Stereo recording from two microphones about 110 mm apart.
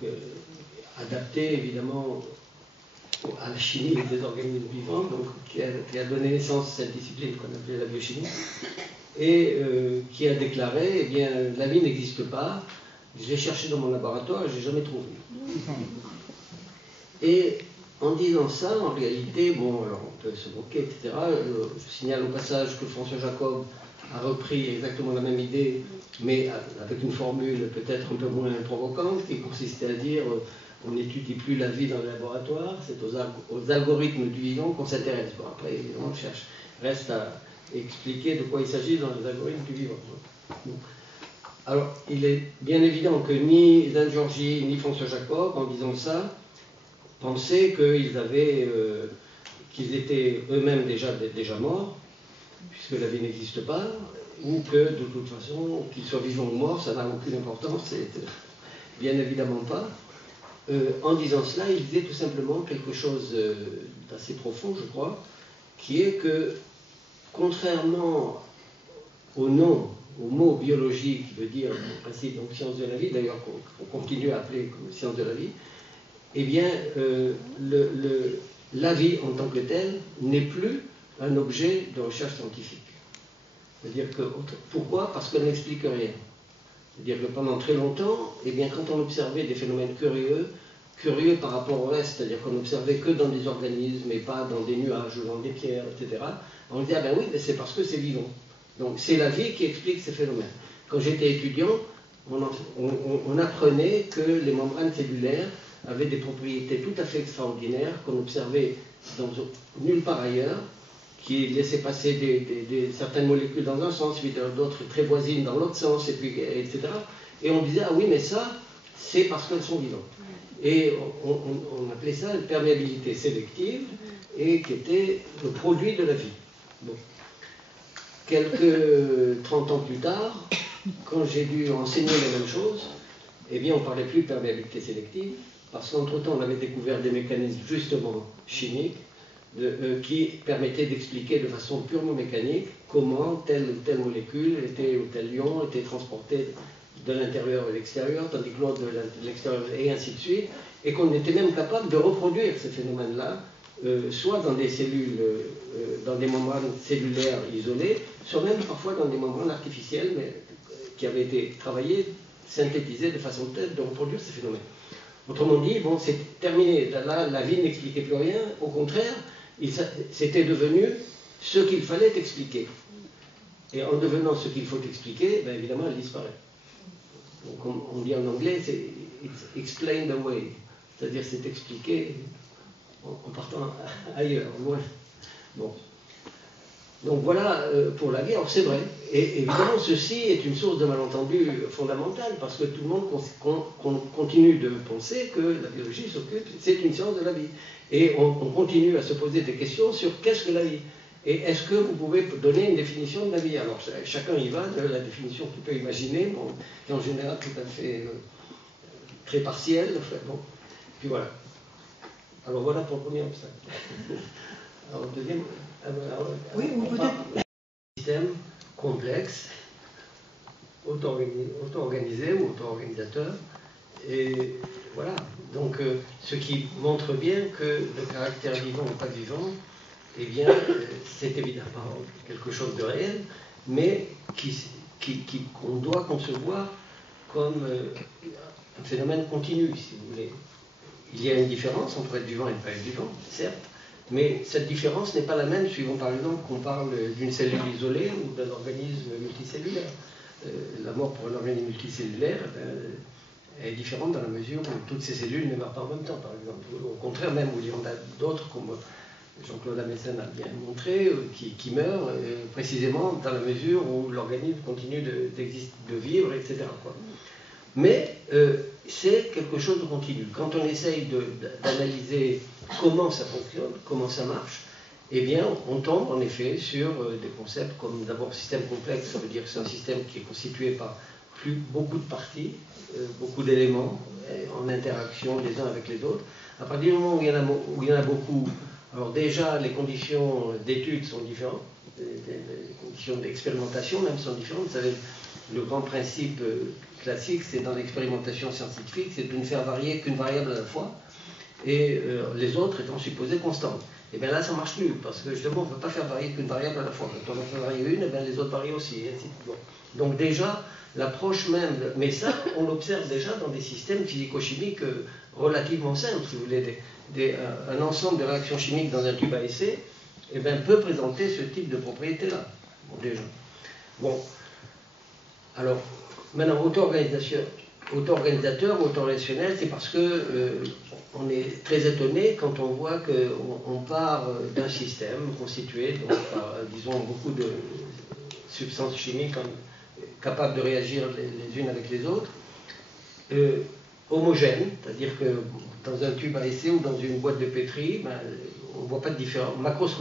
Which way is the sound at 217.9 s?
Centre (ahead or behind).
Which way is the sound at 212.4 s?
10° right (ahead or behind).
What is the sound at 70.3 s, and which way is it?
Speech, 10° right (ahead or behind).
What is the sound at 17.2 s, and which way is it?
A man's voice, centre (ahead or behind).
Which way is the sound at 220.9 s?
5° right (ahead or behind).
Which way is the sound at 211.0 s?
10° right (ahead or behind).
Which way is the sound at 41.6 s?
10° right (ahead or behind).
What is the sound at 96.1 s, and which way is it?
A man's voice, 10° right (ahead or behind).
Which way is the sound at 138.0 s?
15° right (ahead or behind).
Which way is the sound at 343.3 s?
10° right (ahead or behind).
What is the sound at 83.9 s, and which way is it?
Speech, 5° right (ahead or behind).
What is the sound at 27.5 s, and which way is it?
Speech, 5° right (ahead or behind).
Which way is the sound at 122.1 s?
5° right (ahead or behind).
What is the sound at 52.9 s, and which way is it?
A man's voice, centre (ahead or behind).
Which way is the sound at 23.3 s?
10° right (ahead or behind).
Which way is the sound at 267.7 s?
Centre (ahead or behind).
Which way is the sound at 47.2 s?
5° right (ahead or behind).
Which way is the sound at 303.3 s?
5° right (ahead or behind).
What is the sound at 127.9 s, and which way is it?
A man's voice, 5° right (ahead or behind).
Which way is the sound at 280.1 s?
5° right (ahead or behind).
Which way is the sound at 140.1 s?
10° right (ahead or behind).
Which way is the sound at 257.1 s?
5° right (ahead or behind).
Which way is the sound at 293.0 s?
5° right (ahead or behind).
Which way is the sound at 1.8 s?
15° right (ahead or behind).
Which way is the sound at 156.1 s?
Centre (ahead or behind).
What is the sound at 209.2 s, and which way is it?
Speech, 5° right (ahead or behind).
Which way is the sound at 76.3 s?
Centre (ahead or behind).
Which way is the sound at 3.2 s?
5° right (ahead or behind).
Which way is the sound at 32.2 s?
15° right (ahead or behind).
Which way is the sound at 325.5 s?
5° right (ahead or behind).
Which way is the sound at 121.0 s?
15° right (ahead or behind).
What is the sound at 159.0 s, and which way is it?
A man's voice, 10° right (ahead or behind).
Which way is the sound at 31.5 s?
5° right (ahead or behind).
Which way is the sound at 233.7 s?
Centre (ahead or behind).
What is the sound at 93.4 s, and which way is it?
A man's voice, 10° right (ahead or behind).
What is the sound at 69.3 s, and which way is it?
A man's voice, 10° right (ahead or behind).